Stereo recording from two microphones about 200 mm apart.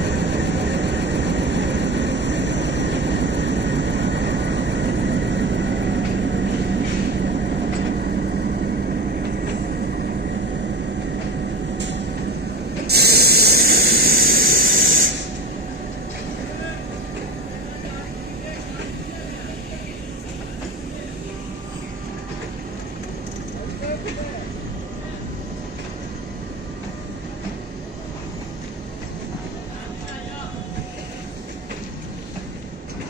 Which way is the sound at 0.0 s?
60° right (ahead or behind).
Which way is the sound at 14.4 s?
45° right (ahead or behind).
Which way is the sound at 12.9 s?
50° right (ahead or behind).